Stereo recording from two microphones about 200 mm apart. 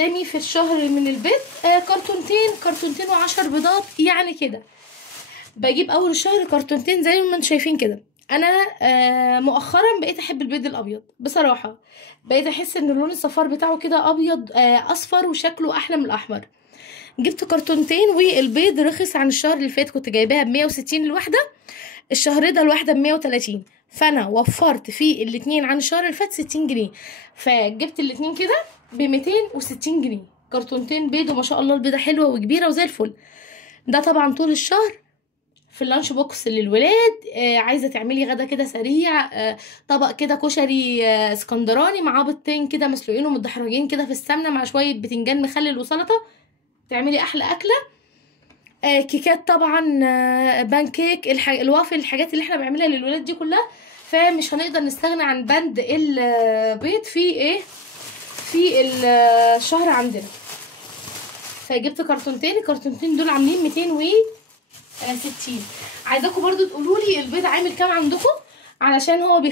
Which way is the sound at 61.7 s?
50° left (ahead or behind).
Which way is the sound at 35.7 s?
55° left (ahead or behind).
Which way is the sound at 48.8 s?
50° left (ahead or behind).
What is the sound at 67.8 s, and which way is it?
A woman's voice, 55° left (ahead or behind).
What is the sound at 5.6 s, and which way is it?
A woman's voice, 50° left (ahead or behind).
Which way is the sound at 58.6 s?
50° left (ahead or behind).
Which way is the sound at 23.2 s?
40° left (ahead or behind).